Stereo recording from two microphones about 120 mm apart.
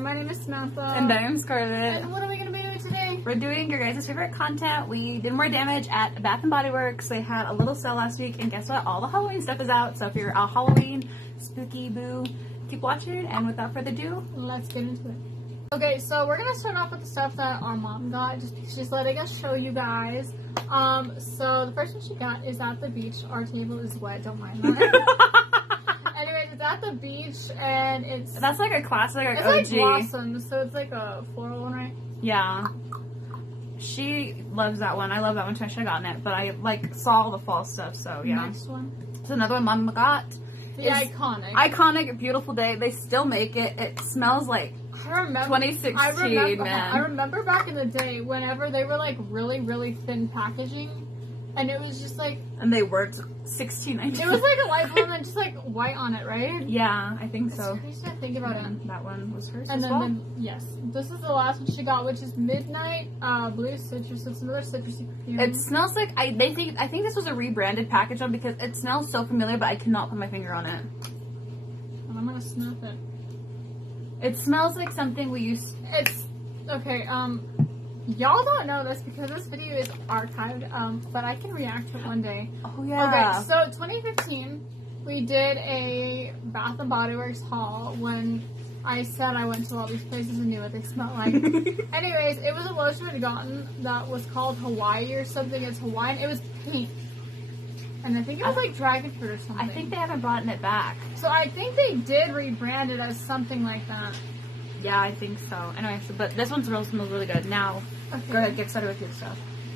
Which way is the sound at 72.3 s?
30° right (ahead or behind).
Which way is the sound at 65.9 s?
20° left (ahead or behind).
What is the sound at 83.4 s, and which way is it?
A woman's voice, 25° right (ahead or behind).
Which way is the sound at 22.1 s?
30° right (ahead or behind).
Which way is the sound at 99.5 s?
10° left (ahead or behind).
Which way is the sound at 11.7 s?
15° left (ahead or behind).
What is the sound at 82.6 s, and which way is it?
Speech, 20° left (ahead or behind).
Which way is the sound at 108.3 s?
25° left (ahead or behind).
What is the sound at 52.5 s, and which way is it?
Speech, 20° left (ahead or behind).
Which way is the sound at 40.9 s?
35° right (ahead or behind).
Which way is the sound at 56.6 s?
15° left (ahead or behind).